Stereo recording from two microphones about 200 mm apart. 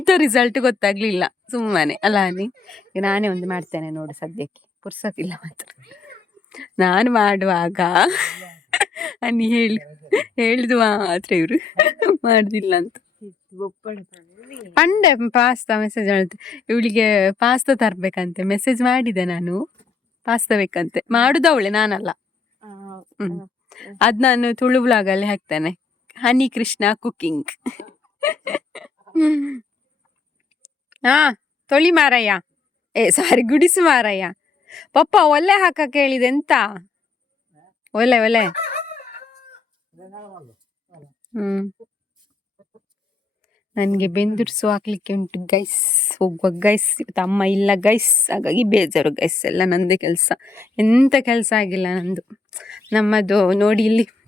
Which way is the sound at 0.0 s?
Centre (ahead or behind).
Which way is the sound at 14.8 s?
15° left (ahead or behind).